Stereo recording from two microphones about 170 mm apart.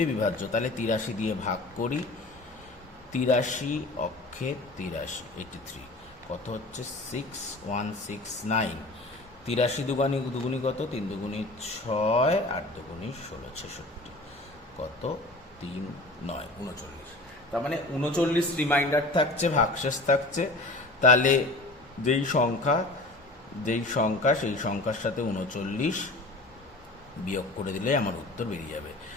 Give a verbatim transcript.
বিভাজ্য, তাহলে তিরাশি দিয়ে ভাগ করি, তিরাশি অক্ষে তিরাশি, এইটি থ্রি, কত হচ্ছে সিক্স ওয়ান সিক্স নাইন। তিরাশি দুগুণি দুগুণি কত, তিন দুগুণি ছয়, আট দুগুণি ষোলো, ছেষট্টি, কত তিন নয় উনচল্লিশ। তার মানে উনচল্লিশ রিমাইন্ডার থাকছে, ভাগশেষ থাকছে, তাহলে যেই সংখ্যা যেই সংখ্যা সেই সংখ্যার সাথে উনচল্লিশ বিয়োগ করে দিলে আমার উত্তর বেরিয়ে যাবে।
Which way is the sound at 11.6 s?
40° left (ahead or behind).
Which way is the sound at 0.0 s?
50° left (ahead or behind).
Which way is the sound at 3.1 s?
45° left (ahead or behind).